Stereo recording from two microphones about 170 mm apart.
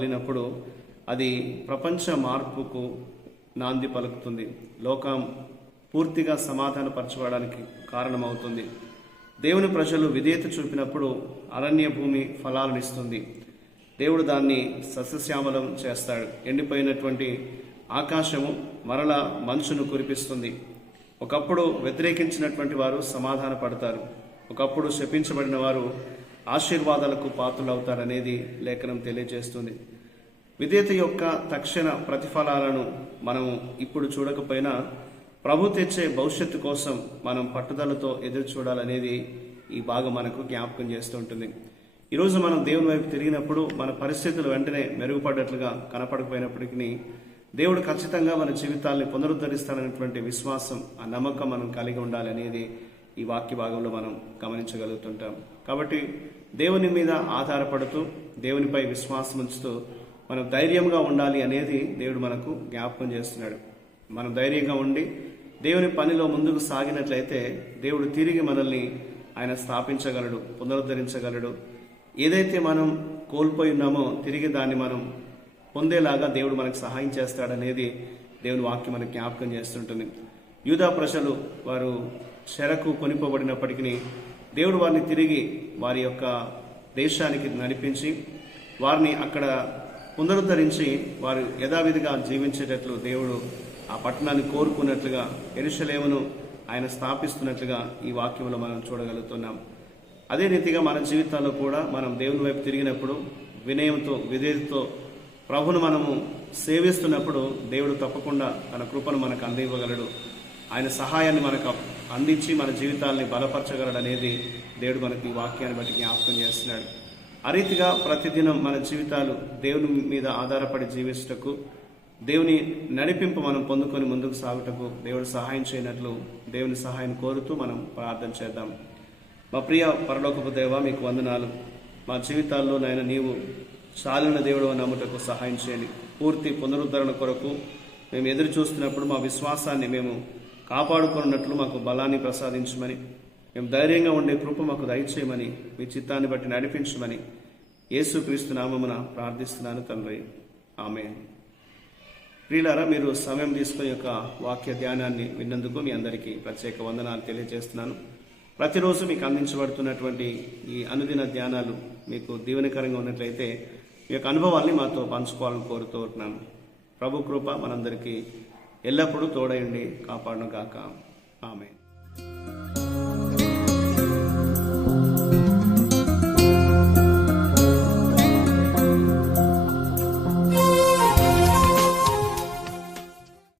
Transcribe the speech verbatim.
వెళ్ళినప్పుడు అది ప్రపంచ మార్పుకు నాంది పలుకుతుంది. లోకం పూర్తిగా సమాధానపరచబడడానికి కారణమవుతుంది. దేవుని ప్రజలు విధేయత చూపినప్పుడు అరణ్య భూమి ఫలాలనిస్తుంది. దేవుడు దాన్ని సస్యశ్యామలం చేస్తాడు. ఎండిపోయినటువంటి ఆకాశము మరల మంచును కురిపిస్తుంది. ఒకప్పుడు వ్యతిరేకించినటువంటి వారు సమాధాన పడతారు. ఒకప్పుడు శపించబడిన వారు ఆశీర్వాదాలకు పాత్రులవుతారనేది లేఖనం తెలియజేస్తుంది. విధేయత యొక్క తక్షణ ప్రతిఫలాలను మనం ఇప్పుడు చూడకపోయినా ప్రభు తెచ్చే భవిష్యత్తు కోసం మనం పట్టుదలతో ఎదురు చూడాలనేది ఈ భాగం మనకు జ్ఞాపకం చేస్తూ ఉంటుంది. ఈరోజు మనం దేవుని వైపు తిరిగినప్పుడు మన పరిస్థితులు వెంటనే మెరుగుపడ్డట్లుగా కనపడకపోయినప్పటికీ దేవుడు ఖచ్చితంగా మన జీవితాల్ని పునరుద్ధరిస్తాడనేటువంటి విశ్వాసం, ఆ నమ్మకం మనం కలిగి ఉండాలనేది ఈ వాక్య భాగంలో మనం గమనించగలుగుతుంటాం. కాబట్టి దేవుని మీద ఆధారపడుతూ దేవునిపై విశ్వాసం ఉంచుతూ మనం ధైర్యంగా ఉండాలి అనేది దేవుడు మనకు జ్ఞాపకం చేస్తున్నాడు. మనం ధైర్యంగా ఉండి దేవుని పనిలో ముందుకు సాగినట్లయితే దేవుడు తిరిగి మనల్ని ఆయన స్థాపించగలడు, పునరుద్ధరించగలడు. ఏదైతే మనం కోల్పోయి ఉన్నామో తిరిగి దాన్ని మనం పొందేలాగా దేవుడు మనకు సహాయం చేస్తాడనేది దేవుని వాక్యం మనకు జ్ఞాపకం చేస్తుంటుంది. యూదా ప్రజలు వారు చెరకు కొనిపోబడినప్పటికీ దేవుడు వారిని తిరిగి వారి యొక్క దేశానికి నడిపించి వారిని అక్కడ పునరుద్ధరించి వారు యథావిధిగా జీవించేటట్లు దేవుడు ఆ పట్టణాన్ని కోరుకున్నట్లుగా, యెరూషలేమును ఆయన స్థాపిస్తున్నట్లుగా ఈ వాక్యంలో మనం చూడగలుగుతున్నాం. అదే రీతిగా మన జీవితాల్లో కూడా మనం దేవుని వైపు తిరిగినప్పుడు వినయంతో విధేయతతో ప్రభును మనము సేవిస్తున్నప్పుడు దేవుడు తప్పకుండా తన కృపను మనకు అందివ్వగలడు. ఆయన సహాయాన్ని మనకు అందించి మన జీవితాల్ని బలపరచగలడు అనేది దేవుడు మనకి ఈ వాక్యాన్ని బట్టి జ్ఞాపకం చేస్తున్నాడు. ఆ రీతిగా ప్రతిదినం మన జీవితాలు దేవుని మీద ఆధారపడి జీవించటకు, దేవుని నడిపింపు మనం పొందుకొని ముందుకు సాగుటకు దేవుడు సహాయం చేయనట్లు దేవుని సహాయం కోరుతూ మనం ప్రార్థన చేద్దాం. మా ప్రియ పరలోకపు దేవ, మీకు వందనాలు. మా జీవితాల్లో నాయన నీవు చాలిన దేవుడు నమ్ముటకు సహాయం చేయండి. పూర్తి పునరుద్ధరణ కొరకు మేము ఎదురు చూస్తున్నప్పుడు మా విశ్వాసాన్ని మేము కాపాడుకున్నట్లు మాకు బలాన్ని ప్రసాదించమని, మేము ధైర్యంగా ఉండే కృప మాకు దయచేయమని, మీ చిత్తాన్ని బట్టి నడిపించమని యేసుక్రీస్తు నామమున ప్రార్థిస్తున్నాను తండ్రి. ఆమేన్. ప్రియులారా, మీరు సమయం తీసుకుని యొక్క వాక్య ధ్యానాన్ని విన్నందుకు మీ అందరికీ ప్రత్యేక వందనాలు తెలియజేస్తున్నాను. ప్రతిరోజు మీకు అందించబడుతున్నటువంటి ఈ అనుదిన ధ్యానాలు మీకు దీవెనకరంగా ఉన్నట్లయితే మీ యొక్క అనుభవాల్ని మాతో పంచుకోవాలని కోరుతూ ఉంటున్నాను. ప్రభు కృప మనందరికీ ఎల్లప్పుడూ తోడయండి, కాపాడును గాక. ఆమేన్.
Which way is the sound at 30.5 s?
15° right (ahead or behind).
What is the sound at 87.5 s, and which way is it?
A man's voice, centre (ahead or behind).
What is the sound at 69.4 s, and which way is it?
A man's voice, 10° right (ahead or behind).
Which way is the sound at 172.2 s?
Centre (ahead or behind).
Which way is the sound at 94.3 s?
Centre (ahead or behind).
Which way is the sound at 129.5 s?
5° right (ahead or behind).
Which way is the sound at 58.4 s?
5° right (ahead or behind).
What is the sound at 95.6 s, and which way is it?
A man's voice, 15° right (ahead or behind).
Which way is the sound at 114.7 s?
5° right (ahead or behind).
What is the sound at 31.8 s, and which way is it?
A man's voice, 20° right (ahead or behind).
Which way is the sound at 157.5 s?
15° right (ahead or behind).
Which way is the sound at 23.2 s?
15° right (ahead or behind).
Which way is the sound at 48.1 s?
Centre (ahead or behind).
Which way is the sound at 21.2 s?
5° right (ahead or behind).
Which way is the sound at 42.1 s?
Centre (ahead or behind).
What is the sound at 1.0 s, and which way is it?
A man's voice, 5° right (ahead or behind).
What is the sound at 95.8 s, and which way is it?
A man's voice, centre (ahead or behind).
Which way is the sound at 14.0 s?
Centre (ahead or behind).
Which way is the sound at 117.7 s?
Centre (ahead or behind).